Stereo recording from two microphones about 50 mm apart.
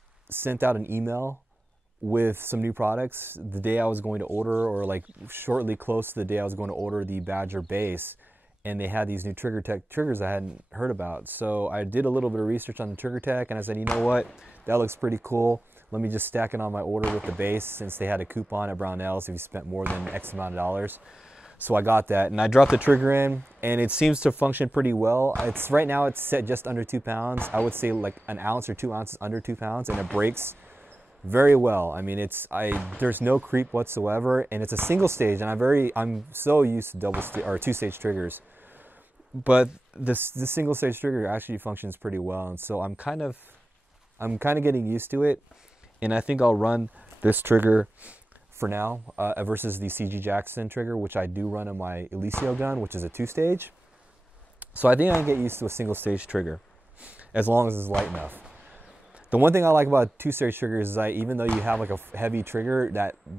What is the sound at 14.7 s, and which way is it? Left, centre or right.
Speech, right.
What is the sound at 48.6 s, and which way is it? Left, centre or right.
Speech, right.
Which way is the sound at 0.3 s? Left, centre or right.
Right.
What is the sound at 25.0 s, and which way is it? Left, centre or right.
Speech, right.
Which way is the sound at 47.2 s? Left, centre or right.
Right.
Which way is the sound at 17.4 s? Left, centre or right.
Right.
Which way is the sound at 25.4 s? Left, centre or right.
Right.